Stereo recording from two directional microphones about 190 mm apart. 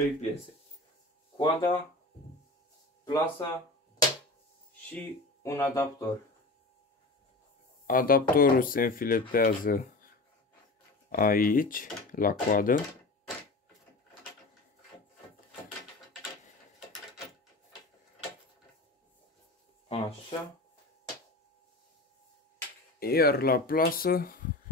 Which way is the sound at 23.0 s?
55° left (ahead or behind).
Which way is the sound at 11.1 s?
50° left (ahead or behind).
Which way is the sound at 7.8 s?
45° left (ahead or behind).